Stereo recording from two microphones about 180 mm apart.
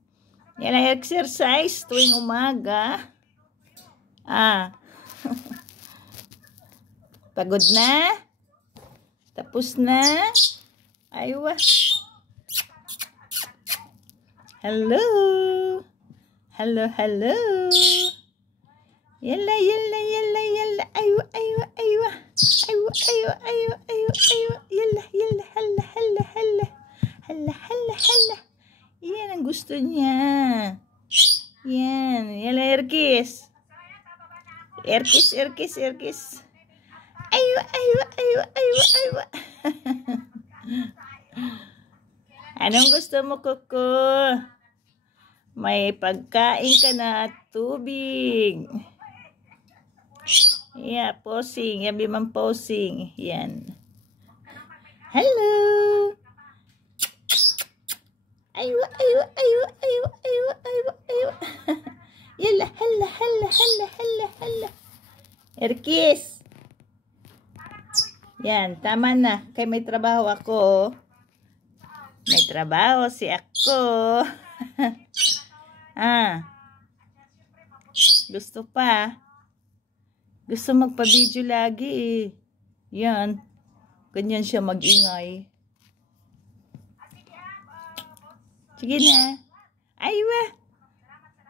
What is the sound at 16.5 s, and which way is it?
Child singing, 15° right (ahead or behind).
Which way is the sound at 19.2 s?
15° right (ahead or behind).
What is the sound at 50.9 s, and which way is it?
Speech, 10° right (ahead or behind).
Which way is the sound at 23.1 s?
15° right (ahead or behind).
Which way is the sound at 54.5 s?
25° right (ahead or behind).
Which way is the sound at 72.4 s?
10° right (ahead or behind).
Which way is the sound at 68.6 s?
25° right (ahead or behind).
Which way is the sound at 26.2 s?
15° right (ahead or behind).